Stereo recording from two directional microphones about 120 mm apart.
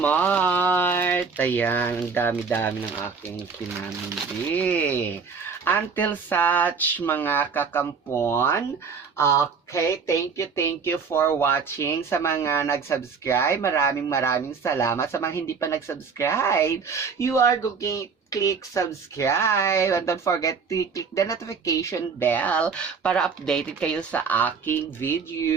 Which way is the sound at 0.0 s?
15° left (ahead or behind).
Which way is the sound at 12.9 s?
20° left (ahead or behind).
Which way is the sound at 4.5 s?
10° left (ahead or behind).